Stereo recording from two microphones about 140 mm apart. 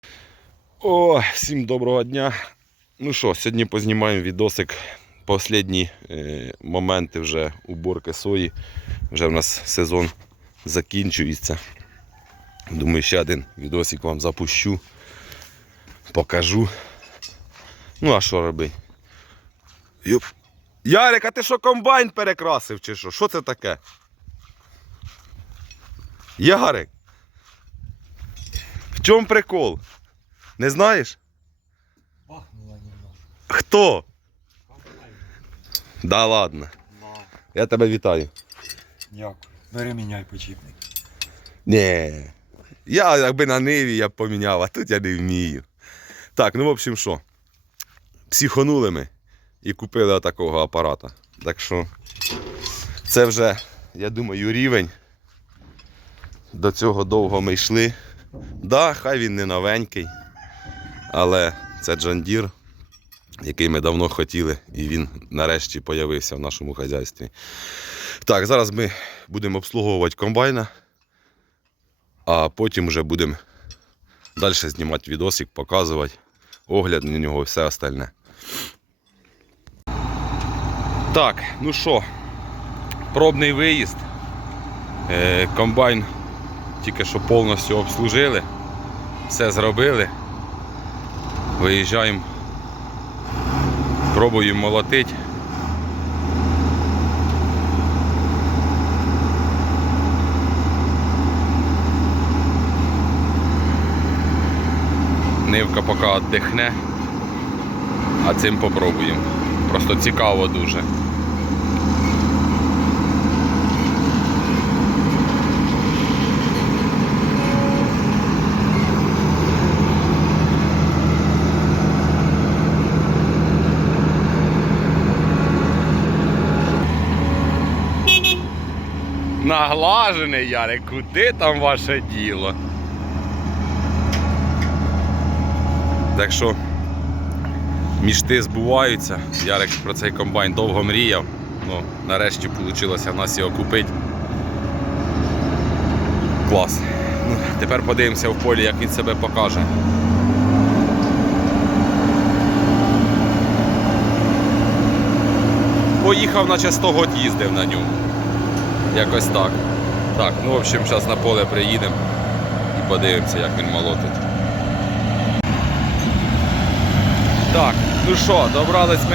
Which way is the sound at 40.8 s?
35° left (ahead or behind).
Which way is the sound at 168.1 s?
Centre (ahead or behind).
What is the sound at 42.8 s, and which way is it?
Speech, 5° right (ahead or behind).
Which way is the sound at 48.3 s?
5° right (ahead or behind).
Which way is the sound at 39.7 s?
10° left (ahead or behind).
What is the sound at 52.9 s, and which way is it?
Speech, centre (ahead or behind).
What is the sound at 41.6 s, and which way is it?
Speech, 10° right (ahead or behind).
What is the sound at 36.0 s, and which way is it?
Speech, centre (ahead or behind).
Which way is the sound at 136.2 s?
Centre (ahead or behind).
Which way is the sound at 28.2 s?
5° left (ahead or behind).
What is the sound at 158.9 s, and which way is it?
Speech, centre (ahead or behind).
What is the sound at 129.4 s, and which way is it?
Speech, 10° left (ahead or behind).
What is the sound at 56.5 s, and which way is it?
Speech, 15° left (ahead or behind).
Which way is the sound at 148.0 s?
Centre (ahead or behind).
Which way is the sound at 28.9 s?
10° left (ahead or behind).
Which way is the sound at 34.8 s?
5° left (ahead or behind).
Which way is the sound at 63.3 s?
Centre (ahead or behind).